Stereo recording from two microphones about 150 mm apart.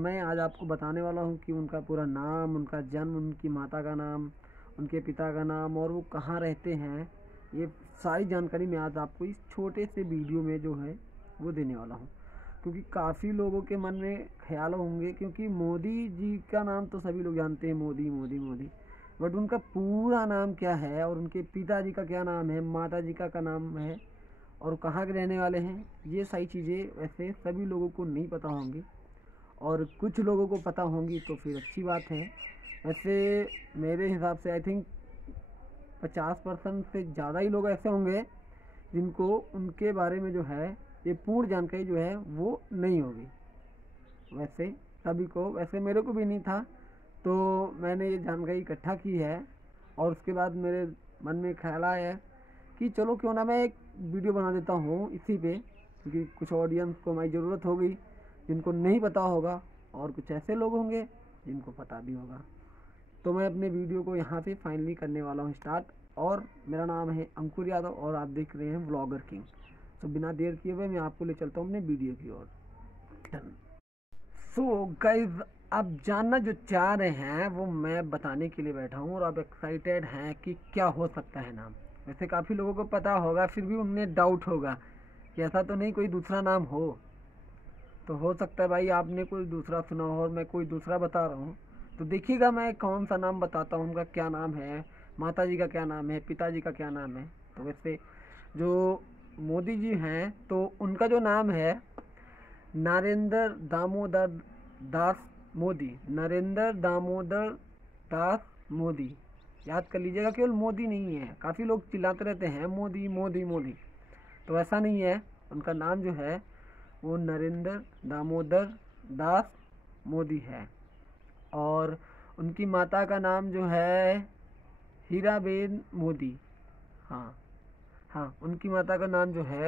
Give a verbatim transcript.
मैं आज आपको बताने वाला हूं कि उनका पूरा नाम, उनका जन्म, उनकी माता का नाम, उनके पिता का नाम और वो कहाँ रहते हैं। ये सारी जानकारी मैं आज आपको इस छोटे से वीडियो में जो है वो देने वाला हूं, क्योंकि काफ़ी लोगों के मन में ख्याल होंगे, क्योंकि मोदी जी का नाम तो सभी लोग जानते हैं, मोदी मोदी मोदी, बट उनका पूरा नाम क्या है और उनके पिताजी का क्या नाम है, माता जी का क्या नाम है और कहाँ के रहने वाले हैं, ये सारी चीज़ें वैसे सभी लोगों को नहीं पता होंगी और कुछ लोगों को पता होंगी तो फिर अच्छी बात है। वैसे मेरे हिसाब से आई थिंक पचास परसेंट से ज़्यादा ही लोग ऐसे होंगे जिनको उनके बारे में जो है ये पूर्ण जानकारी जो है वो नहीं होगी। वैसे सभी को, वैसे मेरे को भी नहीं था, तो मैंने ये जानकारी इकट्ठा की है और उसके बाद मेरे मन में ख्याल आया कि चलो क्यों ना मैं एक वीडियो बना देता हूँ इसी पे, क्योंकि कुछ ऑडियंस को हमारी ज़रूरत होगी जिनको नहीं पता होगा और कुछ ऐसे लोग होंगे जिनको पता भी होगा। तो मैं अपने वीडियो को यहाँ पे फाइनली करने वाला हूँ स्टार्ट। और मेरा नाम है अंकुर यादव और आप देख रहे हैं व्लॉगर किंग। तो बिना देर किए हुए मैं आपको ले चलता हूँ अपने वीडियो की ओर। सो गाइज, आप जानना जो चाह रहे हैं वो मैं बताने के लिए बैठा हूँ और आप एक्साइटेड हैं कि क्या हो सकता है नाम। वैसे काफ़ी लोगों को पता होगा, फिर भी उन्हें डाउट होगा कि ऐसा तो नहीं कोई दूसरा नाम हो। तो हो सकता है भाई आपने कोई दूसरा सुना हो और मैं कोई दूसरा बता रहा हूँ। तो देखिएगा मैं कौन सा नाम बताता हूँ, उनका क्या नाम है, माता जी का क्या नाम है, पिताजी का क्या नाम है। तो वैसे जो मोदी जी हैं तो उनका जो नाम है नरेंद्र दामोदर दास मोदी, नरेंद्र दामोदर दास मोदी, याद कर लीजिएगा। केवल मोदी नहीं है, काफ़ी लोग चिल्लाते रहते हैं मोदी मोदी मोदी, तो ऐसा नहीं है। उनका नाम जो है वो नरेंद्र दामोदर दास मोदी है और उनकी माता का नाम जो है हीराबेन मोदी। हाँ हाँ उनकी माता का नाम जो है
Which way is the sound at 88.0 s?
15° right (ahead or behind).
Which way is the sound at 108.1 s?
15° right (ahead or behind).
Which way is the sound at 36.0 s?
15° right (ahead or behind).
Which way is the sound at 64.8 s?
15° right (ahead or behind).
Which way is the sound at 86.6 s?
10° right (ahead or behind).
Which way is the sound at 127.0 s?
15° right (ahead or behind).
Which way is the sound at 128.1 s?
15° right (ahead or behind).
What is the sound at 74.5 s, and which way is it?
A woman's voice, 15° right (ahead or behind).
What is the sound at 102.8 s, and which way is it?
Speech, 15° right (ahead or behind).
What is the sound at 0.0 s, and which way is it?
Speech, 15° right (ahead or behind).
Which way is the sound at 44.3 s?
15° right (ahead or behind).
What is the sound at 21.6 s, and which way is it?
A man's voice, 15° right (ahead or behind).